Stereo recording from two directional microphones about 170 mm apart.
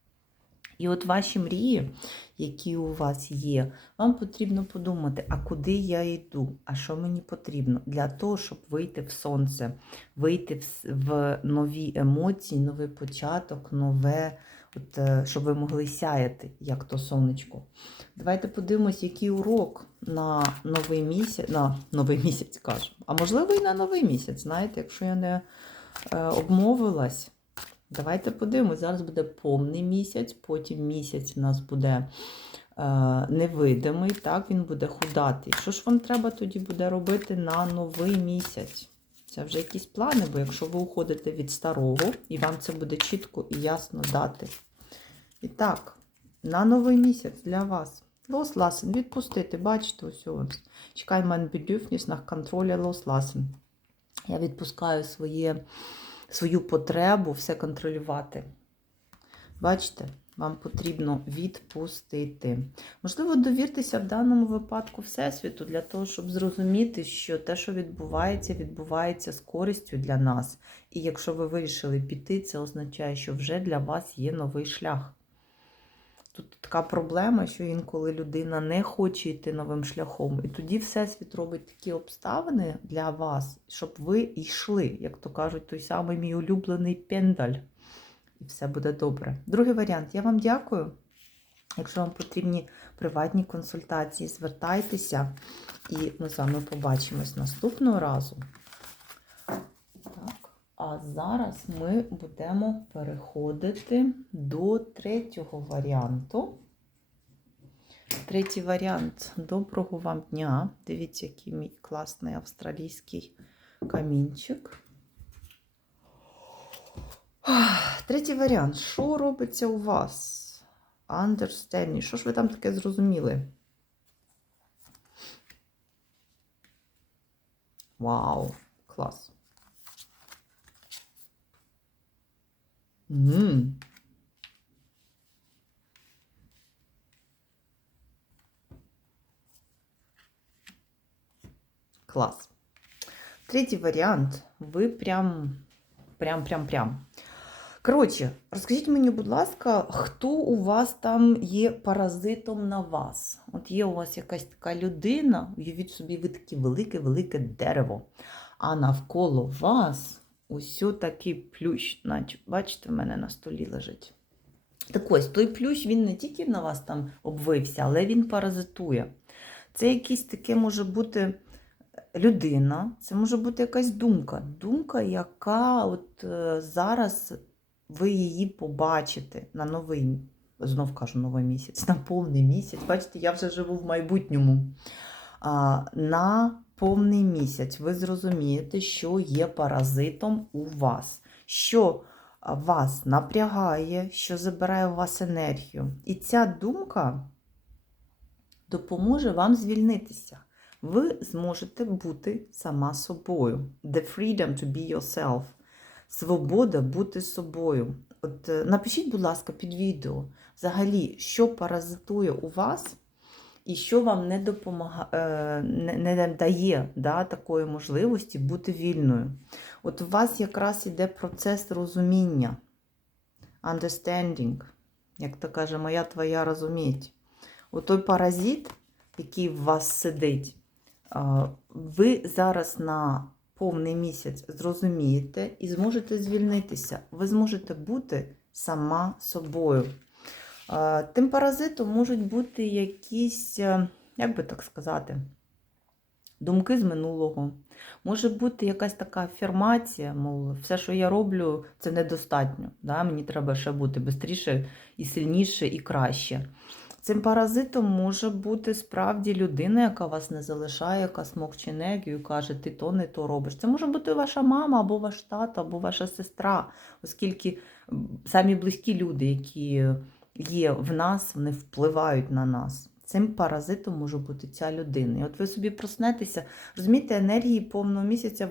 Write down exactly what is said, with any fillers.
І от ваші мрії, які у вас є, вам потрібно подумати, а куди я йду, а що мені потрібно для того, щоб вийти в сонце, вийти в нові емоції, новий початок, нове, от, щоб ви могли сяяти, як то сонечко. Давайте подивимось, який урок на новий місяць, на новий місяць кажу, а можливо і на новий місяць, знаєте, якщо я не е, обмовилась. Давайте подивимось, зараз буде повний місяць, потім місяць у нас буде е, невидимий, так, він буде худатий. Що ж вам треба тоді буде робити на новий місяць? Це вже якісь плани, бо якщо ви уходите від старого, і вам це буде чітко і ясно дати. І так, на новий місяць для вас. Loslassen, відпустити, бачите, ось ось. Чекай, mein Bedürfnis nach Kontrolle loslassen. Я відпускаю своє... свою потребу все контролювати. Бачите, вам потрібно відпустити. Можливо, довіртеся в даному випадку Всесвіту, для того, щоб зрозуміти, що те, що відбувається, відбувається з користю для нас. І якщо ви вирішили піти, це означає, що вже для вас є новий шлях. Тут така проблема, що інколи людина не хоче йти новим шляхом. І тоді Всесвіт робить такі обставини для вас, щоб ви йшли, як то кажуть, той самий мій улюблений пендаль. І все буде добре. Другий варіант. Я вам дякую. Якщо вам потрібні приватні консультації, звертайтеся. І ми з вами побачимось наступного разу. Так. А зараз ми будемо переходити до третього варіанту. Третій варіант. Доброго вам дня. Дивіться, який мій класний австралійський камінчик. Третій варіант. Що робиться у вас? Understanding. Що ж ви там таке зрозуміли? Вау, клас. Mm. Клас. Третій варіант. Ви прям, прям, прям, прям. Коротше, розкажіть мені, будь ласка, хто у вас там є паразитом на вас? От є у вас якась така людина, уявіть собі, ви таке велике-велике дерево, а навколо вас ось такий плющ, наче, бачите, в мене на столі лежить. Так ось, той плющ, він не тільки на вас там обвився, але він паразитує. Це якийсь таке може бути людина, це може бути якась думка. Думка, яка от е, зараз ви її побачите на новий, знов кажу, новий місяць, на повний місяць. Бачите, я вже живу в майбутньому. А, на повний місяць ви зрозумієте, що є паразитом у вас, що вас напрягає, що забирає у вас енергію. І ця думка допоможе вам звільнитися. Ви зможете бути сама собою. The freedom to be yourself. Свобода бути собою. От напишіть, будь ласка, під відео, взагалі, що паразитує у вас, і що вам не допомагає, не, не дає да, такої можливості бути вільною. От у вас якраз іде процес розуміння, understanding, як то каже, моя твоя розуміть. От той паразит, який в вас сидить, ви зараз на повний місяць зрозумієте і зможете звільнитися. Ви зможете бути сама собою. Тим паразитом можуть бути якісь, як би так сказати, думки з минулого. Може бути якась така афірмація, мов, все, що я роблю, це недостатньо. Да? Мені треба ще бути швидше і сильніше, і краще. Цим паразитом може бути справді людина, яка вас не залишає, яка смокче енергію, каже, ти то не то робиш. Це може бути ваша мама, або ваш тато, або ваша сестра, оскільки самі близькі люди, які є в нас, вони впливають на нас. Цим паразитом може бути ця людина. І от ви собі проснетеся, розумієте, енергії повного місяця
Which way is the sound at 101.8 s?
25° left (ahead or behind).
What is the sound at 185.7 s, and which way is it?
Speech, 20° left (ahead or behind).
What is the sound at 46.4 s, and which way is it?
Speech, 20° left (ahead or behind).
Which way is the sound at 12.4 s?
25° left (ahead or behind).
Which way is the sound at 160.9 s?
10° left (ahead or behind).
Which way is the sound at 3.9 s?
30° left (ahead or behind).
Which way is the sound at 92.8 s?
15° left (ahead or behind).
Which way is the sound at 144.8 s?
5° left (ahead or behind).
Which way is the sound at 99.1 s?
25° left (ahead or behind).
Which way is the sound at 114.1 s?
20° right (ahead or behind).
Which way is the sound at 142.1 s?
25° left (ahead or behind).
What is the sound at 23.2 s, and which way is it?
Speech, 30° left (ahead or behind).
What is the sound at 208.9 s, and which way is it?
A woman's voice, 20° left (ahead or behind).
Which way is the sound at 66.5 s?
5° left (ahead or behind).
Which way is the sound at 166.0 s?
25° left (ahead or behind).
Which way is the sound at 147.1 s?
20° left (ahead or behind).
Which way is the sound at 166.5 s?
Centre (ahead or behind).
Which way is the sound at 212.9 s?
25° left (ahead or behind).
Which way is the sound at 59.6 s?
25° left (ahead or behind).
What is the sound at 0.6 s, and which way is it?
Speech, 5° left (ahead or behind).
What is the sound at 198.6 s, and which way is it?
Speech, 25° left (ahead or behind).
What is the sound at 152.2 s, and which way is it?
Speech, 10° left (ahead or behind).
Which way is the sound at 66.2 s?
25° left (ahead or behind).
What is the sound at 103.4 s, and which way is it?
Speech, 45° left (ahead or behind).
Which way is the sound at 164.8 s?
70° left (ahead or behind).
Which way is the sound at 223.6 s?
20° left (ahead or behind).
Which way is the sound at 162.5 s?
10° left (ahead or behind).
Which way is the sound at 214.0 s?
10° left (ahead or behind).